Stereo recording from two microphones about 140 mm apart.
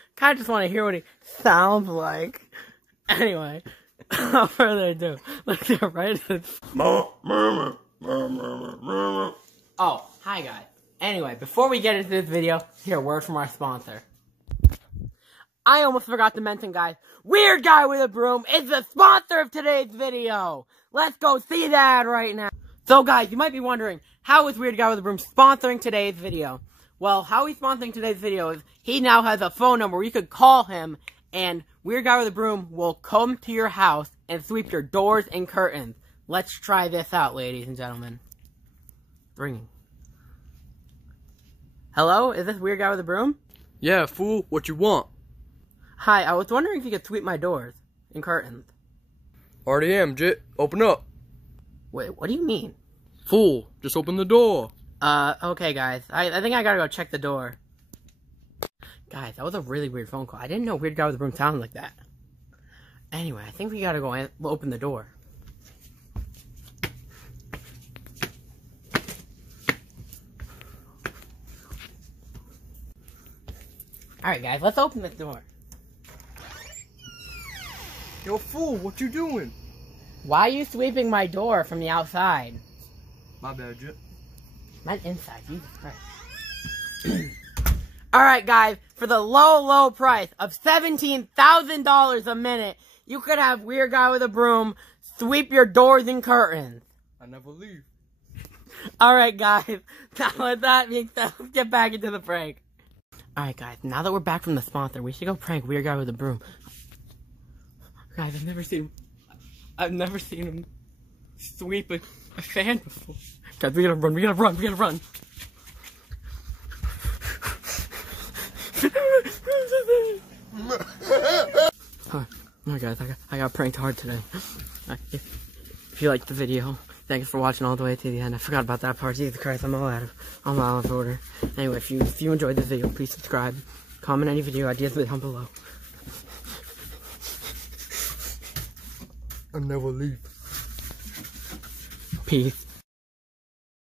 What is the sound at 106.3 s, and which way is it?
Speech, 30° right (ahead or behind).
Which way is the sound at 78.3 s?
Centre (ahead or behind).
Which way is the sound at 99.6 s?
10° right (ahead or behind).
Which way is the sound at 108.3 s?
60° left (ahead or behind).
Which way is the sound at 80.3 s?
30° right (ahead or behind).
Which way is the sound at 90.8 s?
30° right (ahead or behind).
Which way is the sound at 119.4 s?
25° right (ahead or behind).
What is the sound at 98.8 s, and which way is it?
Speech, 25° right (ahead or behind).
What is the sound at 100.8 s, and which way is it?
Speech, 30° right (ahead or behind).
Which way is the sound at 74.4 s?
45° left (ahead or behind).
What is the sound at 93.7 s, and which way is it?
A man's voice, 10° right (ahead or behind).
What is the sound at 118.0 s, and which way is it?
Gasp, 15° right (ahead or behind).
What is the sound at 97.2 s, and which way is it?
Speech, 10° right (ahead or behind).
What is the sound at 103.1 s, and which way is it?
Speech, 10° right (ahead or behind).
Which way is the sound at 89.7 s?
5° right (ahead or behind).